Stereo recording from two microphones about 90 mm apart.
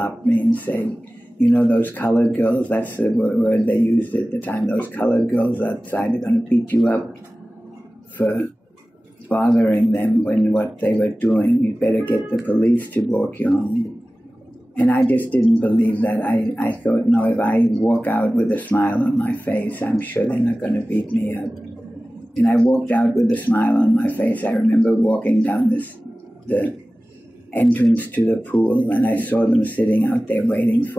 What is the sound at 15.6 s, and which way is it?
A man's voice, 15° left (ahead or behind).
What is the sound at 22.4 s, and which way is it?
A man's voice, 5° left (ahead or behind).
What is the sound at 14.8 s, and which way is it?
Speech, 15° left (ahead or behind).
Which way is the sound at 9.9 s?
20° left (ahead or behind).